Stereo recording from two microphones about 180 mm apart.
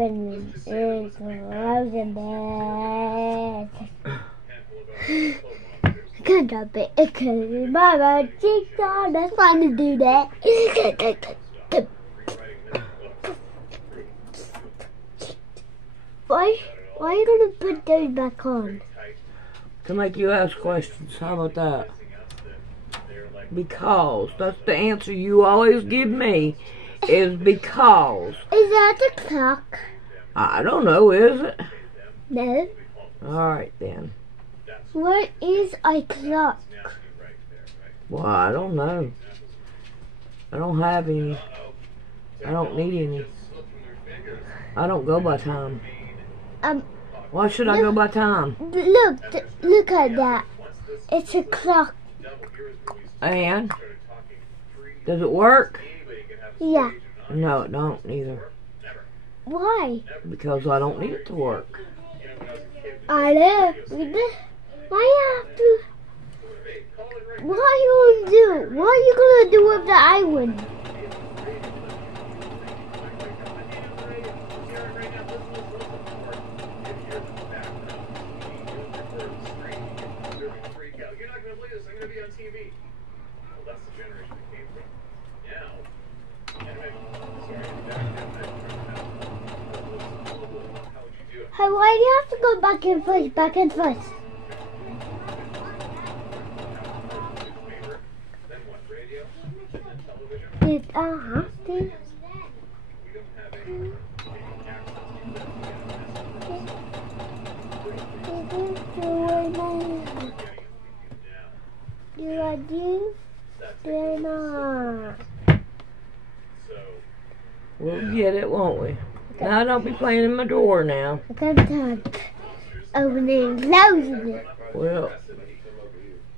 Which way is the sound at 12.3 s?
15° right (ahead or behind).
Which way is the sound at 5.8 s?
15° right (ahead or behind).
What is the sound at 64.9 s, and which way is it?
Speech, 20° right (ahead or behind).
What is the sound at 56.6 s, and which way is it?
A child's voice, 20° right (ahead or behind).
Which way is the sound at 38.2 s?
15° right (ahead or behind).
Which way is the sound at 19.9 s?
15° right (ahead or behind).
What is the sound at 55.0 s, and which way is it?
A child's voice, 15° right (ahead or behind).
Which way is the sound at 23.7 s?
20° right (ahead or behind).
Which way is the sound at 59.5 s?
20° right (ahead or behind).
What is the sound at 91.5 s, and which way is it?
A child's voice, 15° right (ahead or behind).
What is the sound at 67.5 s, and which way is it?
Speech, 20° right (ahead or behind).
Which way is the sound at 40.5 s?
15° right (ahead or behind).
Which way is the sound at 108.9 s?
Centre (ahead or behind).